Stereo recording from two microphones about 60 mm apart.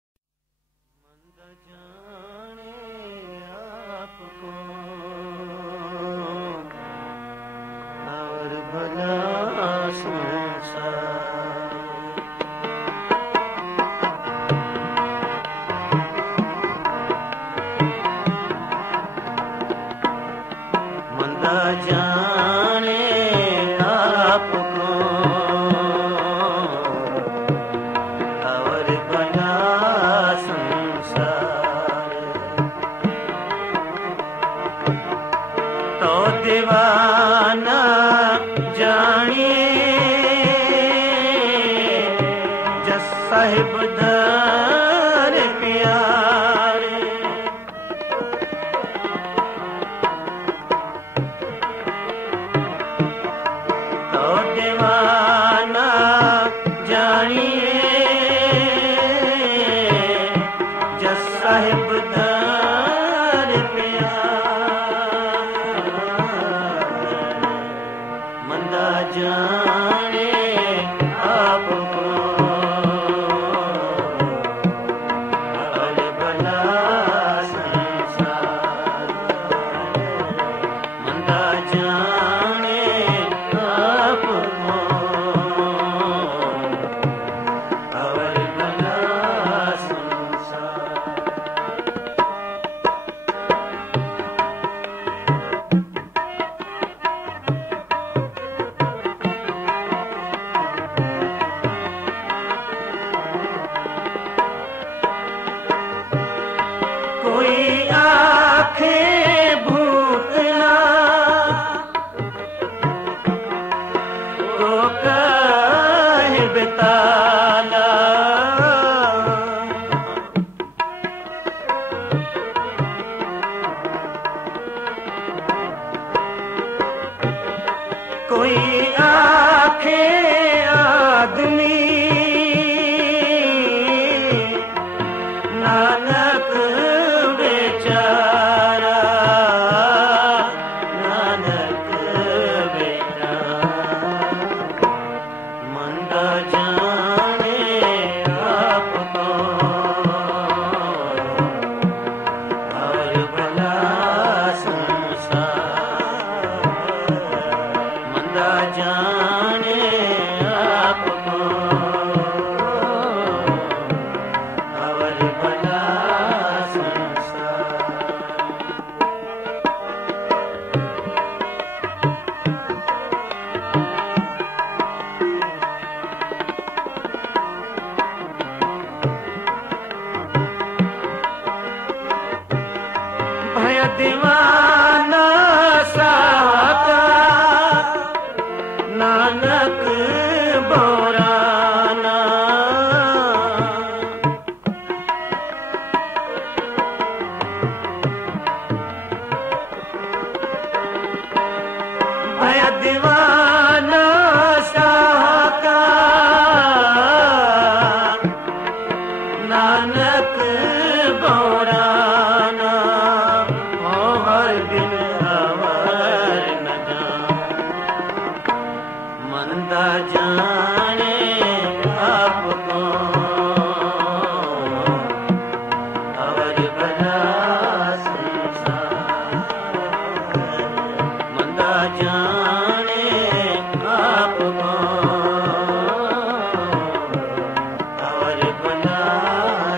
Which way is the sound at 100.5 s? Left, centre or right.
Right.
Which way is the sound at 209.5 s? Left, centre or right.
Right.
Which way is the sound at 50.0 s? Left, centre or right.
Right.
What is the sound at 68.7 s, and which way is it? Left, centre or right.
Music, right.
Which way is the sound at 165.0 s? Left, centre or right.
Right.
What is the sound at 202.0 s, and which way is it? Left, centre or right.
Music, right.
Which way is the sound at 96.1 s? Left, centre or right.
Right.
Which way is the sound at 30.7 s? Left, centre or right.
Right.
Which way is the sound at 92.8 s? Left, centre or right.
Right.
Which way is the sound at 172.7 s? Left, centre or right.
Right.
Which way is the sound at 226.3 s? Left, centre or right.
Right.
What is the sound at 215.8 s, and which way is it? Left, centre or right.
Music, right.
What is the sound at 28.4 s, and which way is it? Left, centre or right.
Music, right.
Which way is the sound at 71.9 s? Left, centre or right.
Right.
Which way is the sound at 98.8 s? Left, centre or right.
Right.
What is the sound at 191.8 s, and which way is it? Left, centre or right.
Music, right.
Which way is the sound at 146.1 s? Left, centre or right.
Right.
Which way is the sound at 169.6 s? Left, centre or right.
Right.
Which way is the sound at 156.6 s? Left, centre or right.
Right.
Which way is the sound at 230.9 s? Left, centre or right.
Right.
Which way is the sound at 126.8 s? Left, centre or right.
Right.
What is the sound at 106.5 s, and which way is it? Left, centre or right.
Music, right.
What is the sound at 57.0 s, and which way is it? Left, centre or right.
Music, right.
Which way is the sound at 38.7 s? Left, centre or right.
Right.